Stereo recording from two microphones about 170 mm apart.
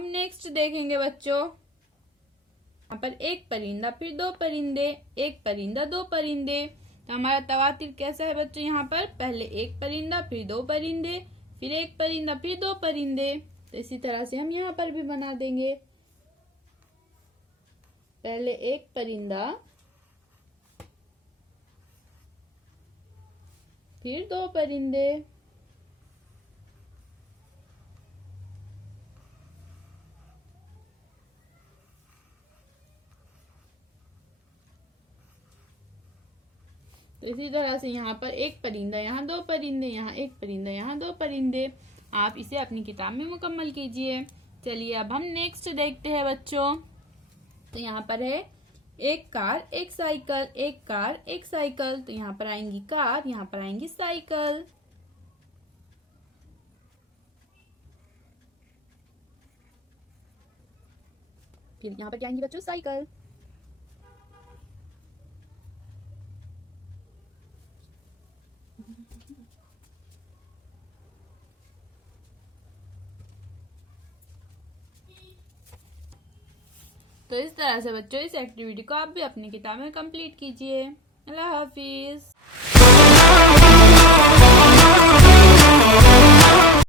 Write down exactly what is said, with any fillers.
Next देखेंगे बच्चों, यहाँ पर एक परिंदा, फिर दो परिंदे, एक परिंदा दो परिंदे। तो हमारा तवातीर कैसा है बच्चों, यहाँ पर पहले एक परिंदा, फिर दो परिंदे, फिर एक परिंदा, फिर दो परिंदे। तो इसी तरह से हम यहाँ पर भी बना देंगे, पहले एक परिंदा, फिर दो परिंदे, तो इसी तरह से यहाँ पर एक परिंदा, यहाँ दो परिंदे, यहाँ एक परिंदा, यहाँ दो परिंदे। आप इसे अपनी किताब में मुकम्मल कीजिए। चलिए अब हम नेक्स्ट देखते हैं बच्चों। तो यहाँ पर है एक कार एक साइकिल, एक कार एक साइकिल। तो यहाँ पर आएंगी कार, यहाँ पर आएंगी साइकिल। फिर यहाँ पर क्या आएंगी बच्चों, साइकिल। तो इस तरह से बच्चों इस एक्टिविटी को आप भी अपनी किताब में कंप्लीट कीजिए। अल्लाह हाफिज।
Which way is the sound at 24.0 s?
25° right (ahead or behind).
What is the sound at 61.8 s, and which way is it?
A woman's voice, 25° right (ahead or behind).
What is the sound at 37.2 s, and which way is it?
A woman's voice, 30° right (ahead or behind).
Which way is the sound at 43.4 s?
35° right (ahead or behind).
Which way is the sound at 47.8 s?
30° right (ahead or behind).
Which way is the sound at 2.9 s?
30° right (ahead or behind).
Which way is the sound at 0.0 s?
35° right (ahead or behind).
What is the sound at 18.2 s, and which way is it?
Speech, 30° right (ahead or behind).